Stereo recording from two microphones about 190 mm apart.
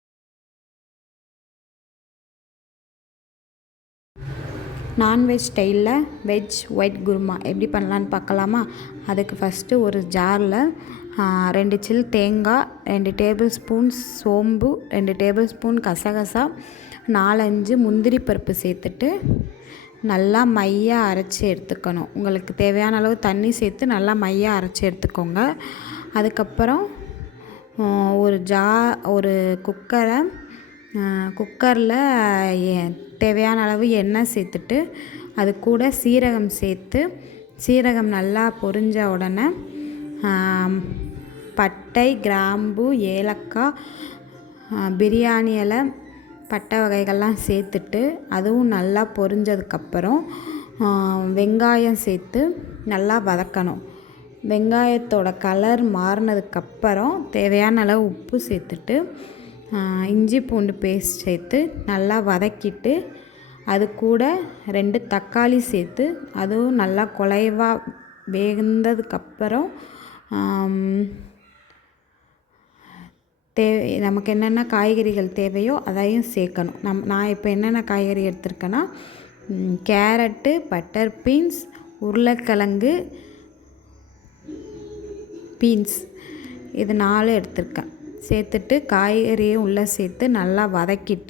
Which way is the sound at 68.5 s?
35° left (ahead or behind).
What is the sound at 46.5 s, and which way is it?
A woman's voice, 40° left (ahead or behind).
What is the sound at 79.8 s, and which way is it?
A woman's voice, 40° left (ahead or behind).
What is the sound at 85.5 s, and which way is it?
A woman's voice, 40° left (ahead or behind).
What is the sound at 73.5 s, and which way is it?
A woman's voice, 40° left (ahead or behind).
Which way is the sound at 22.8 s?
45° left (ahead or behind).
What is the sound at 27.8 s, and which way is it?
A woman's voice, 40° left (ahead or behind).